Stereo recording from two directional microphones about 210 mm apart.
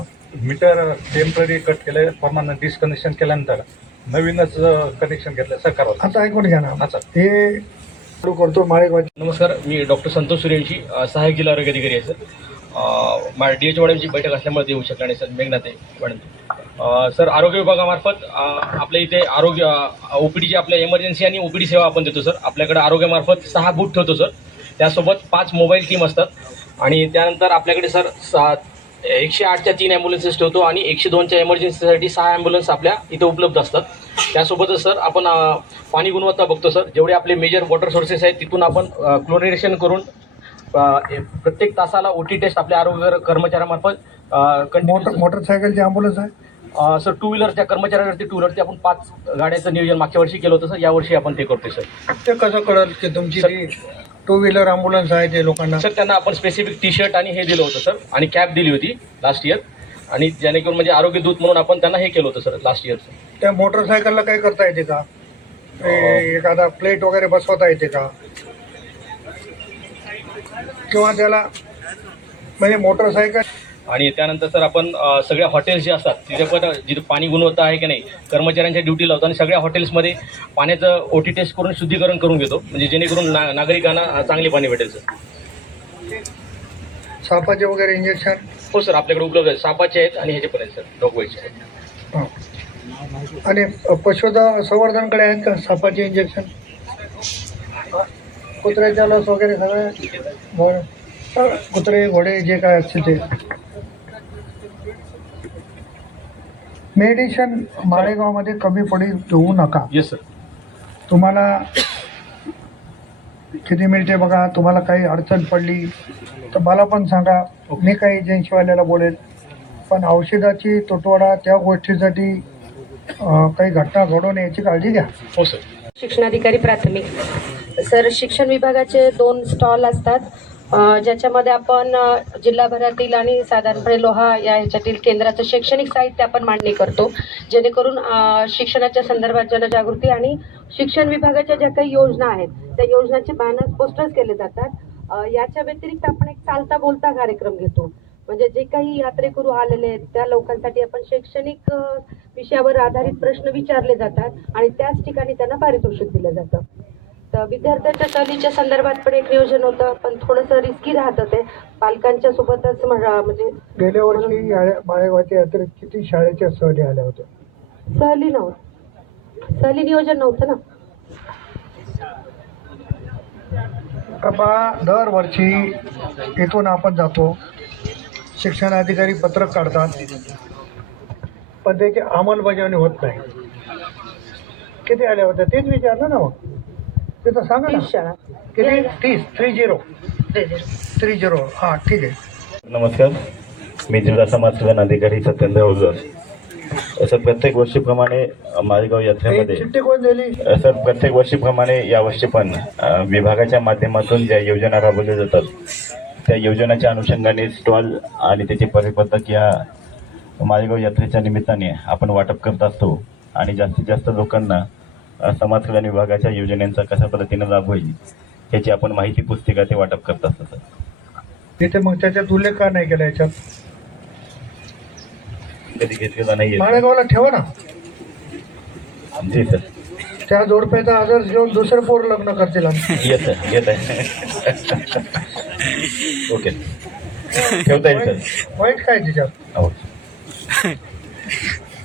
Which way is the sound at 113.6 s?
55° left (ahead or behind).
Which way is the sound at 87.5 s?
50° left (ahead or behind).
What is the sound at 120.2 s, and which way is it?
A man's voice, 60° left (ahead or behind).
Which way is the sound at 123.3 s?
55° left (ahead or behind).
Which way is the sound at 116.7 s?
55° left (ahead or behind).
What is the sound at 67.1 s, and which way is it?
A man's voice, 55° left (ahead or behind).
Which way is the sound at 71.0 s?
30° right (ahead or behind).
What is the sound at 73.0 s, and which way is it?
A man's voice, 55° left (ahead or behind).